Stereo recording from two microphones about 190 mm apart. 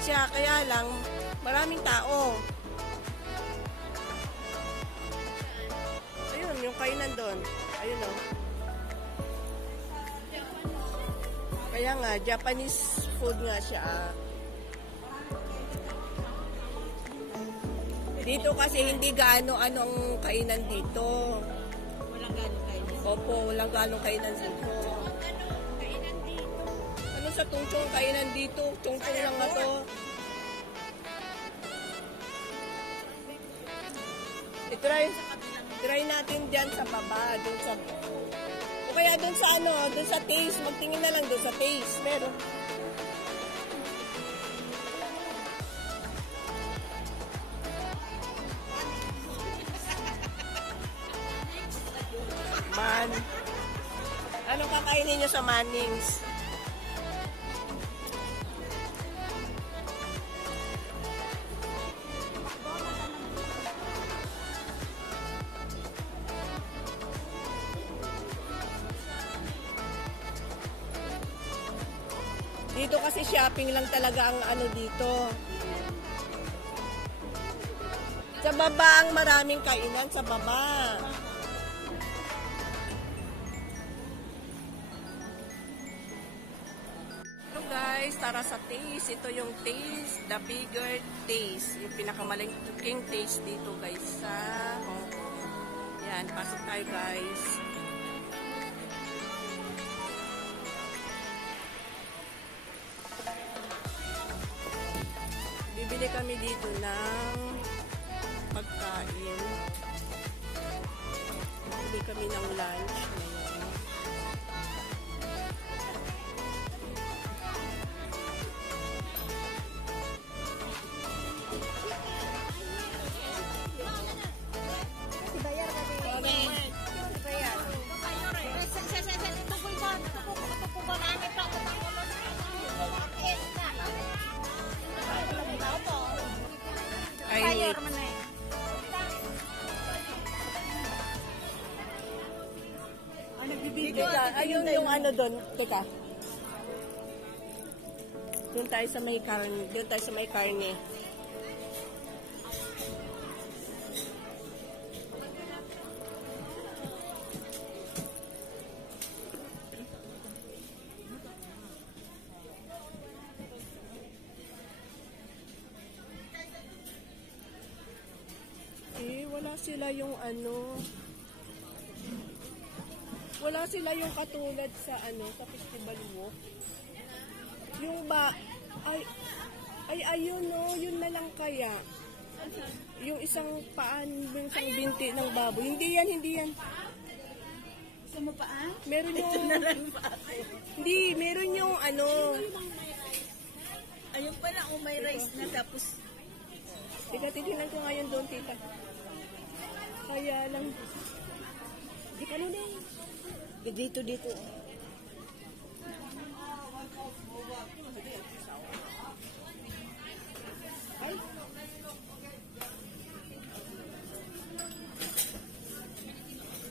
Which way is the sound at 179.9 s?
45° left (ahead or behind).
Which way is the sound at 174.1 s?
40° left (ahead or behind).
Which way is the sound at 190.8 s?
50° left (ahead or behind).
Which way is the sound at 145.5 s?
25° left (ahead or behind).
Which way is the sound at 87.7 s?
5° left (ahead or behind).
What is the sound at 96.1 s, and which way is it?
Speech, 5° left (ahead or behind).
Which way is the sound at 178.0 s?
35° left (ahead or behind).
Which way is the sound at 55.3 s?
15° left (ahead or behind).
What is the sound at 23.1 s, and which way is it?
Speech, 55° left (ahead or behind).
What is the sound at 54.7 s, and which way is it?
Speech, 35° left (ahead or behind).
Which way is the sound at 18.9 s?
55° left (ahead or behind).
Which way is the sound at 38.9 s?
45° left (ahead or behind).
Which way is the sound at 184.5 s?
65° left (ahead or behind).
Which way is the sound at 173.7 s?
30° left (ahead or behind).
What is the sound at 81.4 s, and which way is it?
Music, centre (ahead or behind).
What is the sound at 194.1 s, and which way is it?
Speech, 75° left (ahead or behind).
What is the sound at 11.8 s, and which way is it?
Speech, 20° left (ahead or behind).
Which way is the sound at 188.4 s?
50° left (ahead or behind).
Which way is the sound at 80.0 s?
30° left (ahead or behind).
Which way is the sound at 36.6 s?
Centre (ahead or behind).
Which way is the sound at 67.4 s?
Centre (ahead or behind).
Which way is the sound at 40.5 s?
Centre (ahead or behind).